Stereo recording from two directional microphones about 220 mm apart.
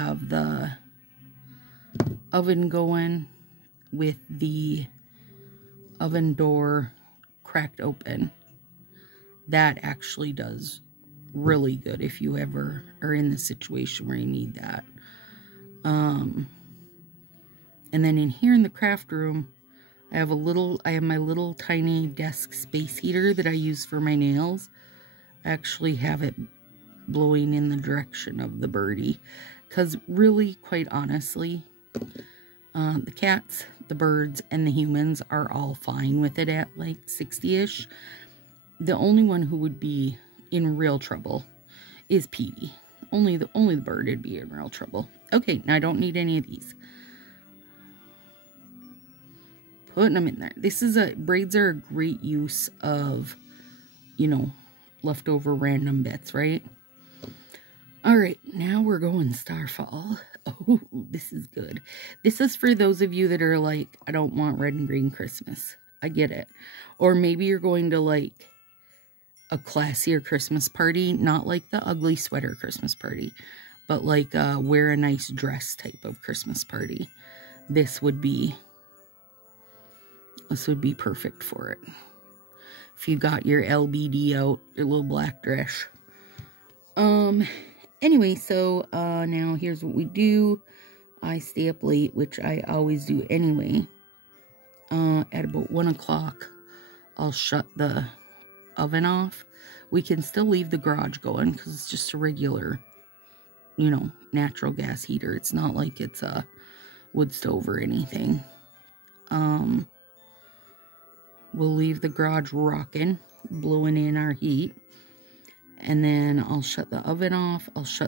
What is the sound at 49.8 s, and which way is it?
Speech, 45° right (ahead or behind).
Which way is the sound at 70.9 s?
50° right (ahead or behind).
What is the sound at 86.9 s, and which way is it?
Speech, 50° right (ahead or behind).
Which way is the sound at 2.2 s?
50° right (ahead or behind).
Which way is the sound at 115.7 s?
50° right (ahead or behind).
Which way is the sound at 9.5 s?
50° right (ahead or behind).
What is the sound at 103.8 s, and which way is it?
Speech, 50° right (ahead or behind).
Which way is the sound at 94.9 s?
50° right (ahead or behind).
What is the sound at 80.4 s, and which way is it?
Speech, 50° right (ahead or behind).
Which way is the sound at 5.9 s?
50° right (ahead or behind).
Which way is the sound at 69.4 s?
50° right (ahead or behind).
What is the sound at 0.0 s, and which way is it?
Speech, 50° right (ahead or behind).